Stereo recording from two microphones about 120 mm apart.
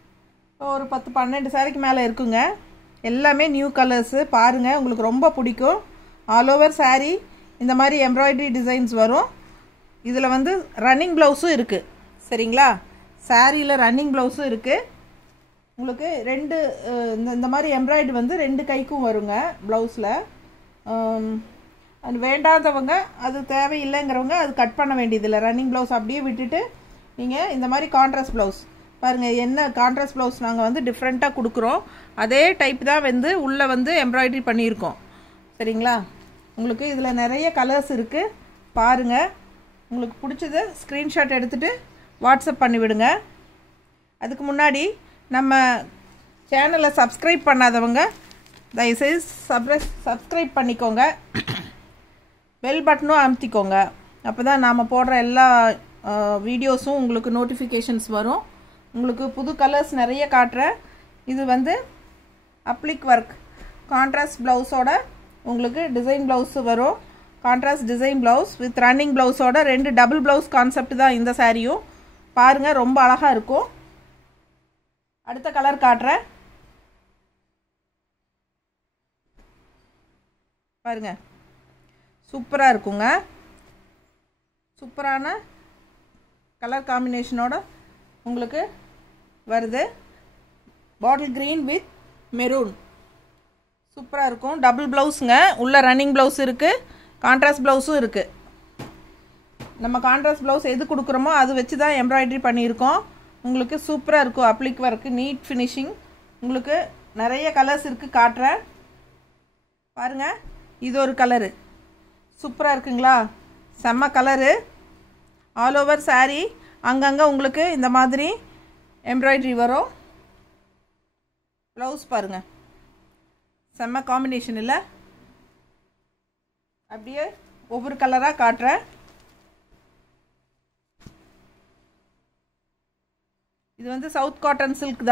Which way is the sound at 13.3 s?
30° right (ahead or behind).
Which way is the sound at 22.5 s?
25° left (ahead or behind).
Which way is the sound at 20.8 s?
30° left (ahead or behind).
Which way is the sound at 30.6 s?
15° left (ahead or behind).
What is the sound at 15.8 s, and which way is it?
A woman's voice, 25° left (ahead or behind).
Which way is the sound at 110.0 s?
20° right (ahead or behind).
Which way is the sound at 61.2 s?
Centre (ahead or behind).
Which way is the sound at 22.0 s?
25° left (ahead or behind).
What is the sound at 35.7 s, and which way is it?
A woman's voice, 25° left (ahead or behind).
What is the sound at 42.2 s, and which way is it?
A woman's voice, centre (ahead or behind).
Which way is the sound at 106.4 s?
15° right (ahead or behind).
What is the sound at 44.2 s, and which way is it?
A woman's voice, 5° right (ahead or behind).